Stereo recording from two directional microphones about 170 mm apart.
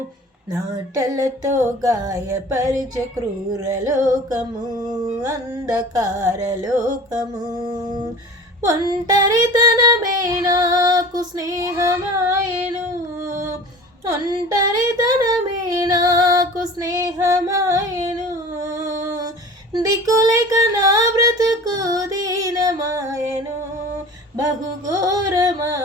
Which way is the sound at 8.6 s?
20° right (ahead or behind).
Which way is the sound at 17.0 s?
20° right (ahead or behind).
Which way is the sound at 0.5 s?
20° right (ahead or behind).